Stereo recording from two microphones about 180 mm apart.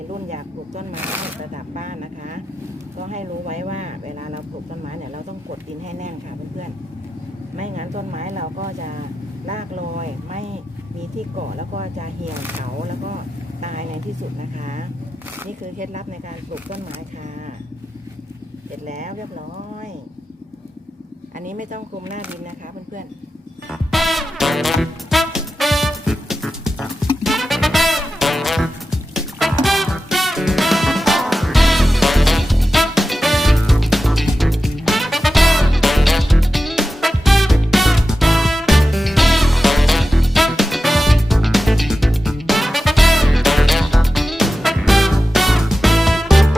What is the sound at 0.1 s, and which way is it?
Speech, 40° right (ahead or behind).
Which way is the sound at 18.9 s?
40° right (ahead or behind).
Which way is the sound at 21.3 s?
45° right (ahead or behind).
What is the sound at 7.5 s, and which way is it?
Speech, 40° right (ahead or behind).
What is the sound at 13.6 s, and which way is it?
Speech, 40° right (ahead or behind).